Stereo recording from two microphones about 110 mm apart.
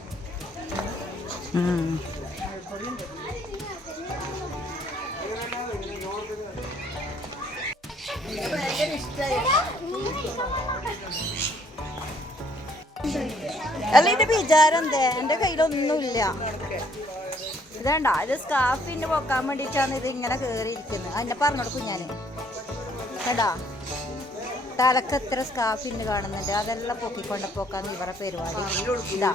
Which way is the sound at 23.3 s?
30° left (ahead or behind).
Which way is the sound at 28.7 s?
20° left (ahead or behind).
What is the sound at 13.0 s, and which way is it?
Speech, centre (ahead or behind).